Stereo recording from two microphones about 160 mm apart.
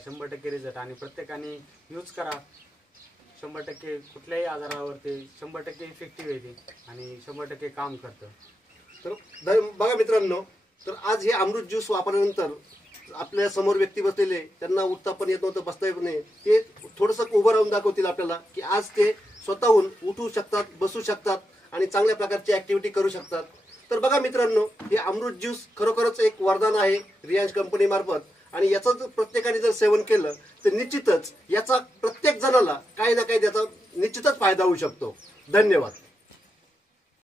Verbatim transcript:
शंभर टक्के रिझल्ट आणि प्रत्येकाने यूज करा. शंभर टक्के कुठल्याही आजारावरती शंभर टक्के इफेक्टिव्ह येते आणि शंभर टक्के काम करतं. तर बघा मित्रांनो, तर आज हे अमृत ज्यूस वापरल्यानंतर आपल्या समोर व्यक्ती बसलेले, त्यांना उठता पण येत नव्हतं, बसता येत नाही, ते थोडंसं उभं राहून दाखवतील आपल्याला की आज ते स्वतःहून उठू शकतात, बसू शकतात आणि चांगल्या प्रकारची ॲक्टिव्हिटी करू शकतात. तर बघा मित्रांनो, हे अमृत ज्यूस खरोखरच एक वरदान आहे रियांश कंपनीमार्फत आणि याचं जर प्रत्येकाने जर सेवन केलं तर निश्चितच याचा प्रत्येक जणाला काही ना काही त्याचा निश्चितच फायदा होऊ शकतो. धन्यवाद.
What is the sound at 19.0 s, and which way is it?
A man's voice, 15° left (ahead or behind).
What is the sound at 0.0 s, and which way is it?
Speech, centre (ahead or behind).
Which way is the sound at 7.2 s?
5° right (ahead or behind).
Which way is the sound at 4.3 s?
Centre (ahead or behind).